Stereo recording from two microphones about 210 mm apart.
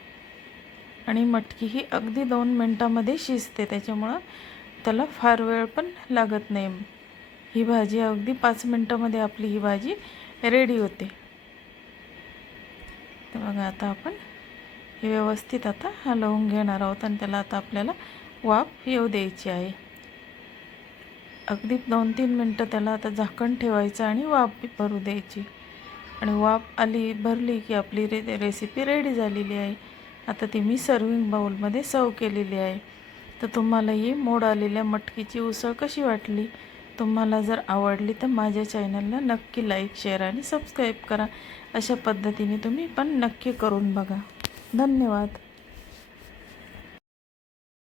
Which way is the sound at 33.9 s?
Centre (ahead or behind).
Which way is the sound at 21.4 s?
Centre (ahead or behind).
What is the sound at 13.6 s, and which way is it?
Speech, 5° left (ahead or behind).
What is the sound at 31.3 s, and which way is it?
Speech, 15° left (ahead or behind).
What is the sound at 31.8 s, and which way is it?
Speech, centre (ahead or behind).